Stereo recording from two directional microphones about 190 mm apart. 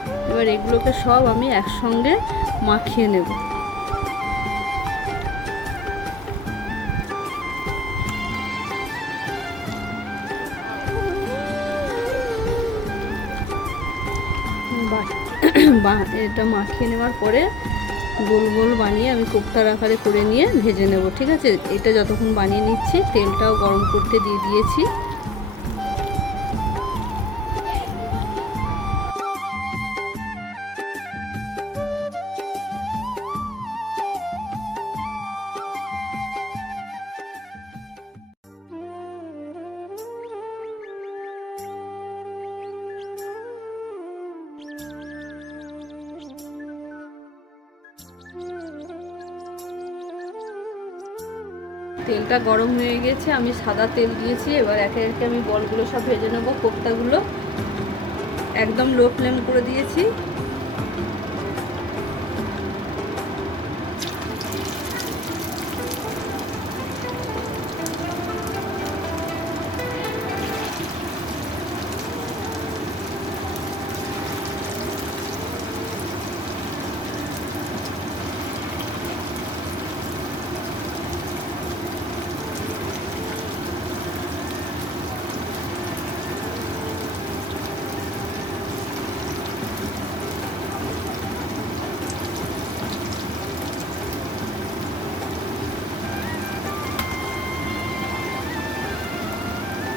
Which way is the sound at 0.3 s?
55° left (ahead or behind).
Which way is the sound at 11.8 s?
Centre (ahead or behind).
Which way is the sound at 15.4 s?
60° left (ahead or behind).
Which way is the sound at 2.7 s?
60° left (ahead or behind).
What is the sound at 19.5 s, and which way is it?
Speech, 65° left (ahead or behind).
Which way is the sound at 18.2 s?
Centre (ahead or behind).